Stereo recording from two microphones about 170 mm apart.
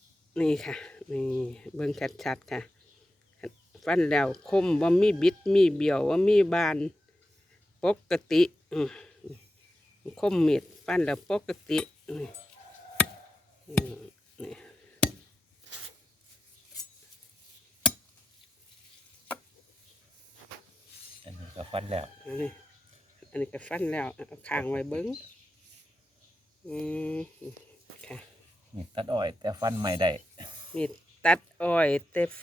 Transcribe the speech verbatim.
นี่ค่ะนี่เบิ่งชัดๆค่ะฟันแล้วคมว่ามีบิดมีเบี้ยวว่ามีบานปกติคมเม็ดฟันแล้วปกตินี่อันนี้ก็ฟันแล้วอันนี้อันนี้ก็ฟันแล้วเอาข้างไว้เบิ้งอืมค่ะมีดตัดอ้อยแต่ฟันไม่ได้มีดตัดอ้อยแต่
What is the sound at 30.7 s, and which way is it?
Speech, 5° left (ahead or behind).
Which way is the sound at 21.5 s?
35° right (ahead or behind).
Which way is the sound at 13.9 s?
5° left (ahead or behind).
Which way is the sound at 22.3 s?
10° left (ahead or behind).